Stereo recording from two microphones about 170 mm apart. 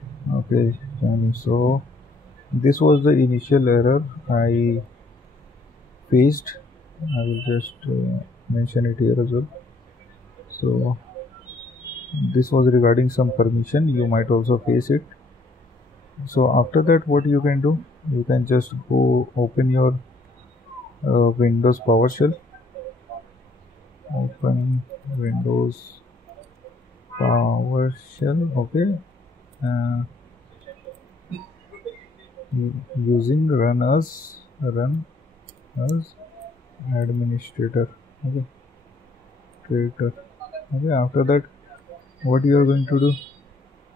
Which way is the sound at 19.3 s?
50° left (ahead or behind).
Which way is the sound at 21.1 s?
50° left (ahead or behind).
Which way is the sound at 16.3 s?
55° left (ahead or behind).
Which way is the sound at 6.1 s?
55° left (ahead or behind).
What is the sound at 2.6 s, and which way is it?
Speech, 55° left (ahead or behind).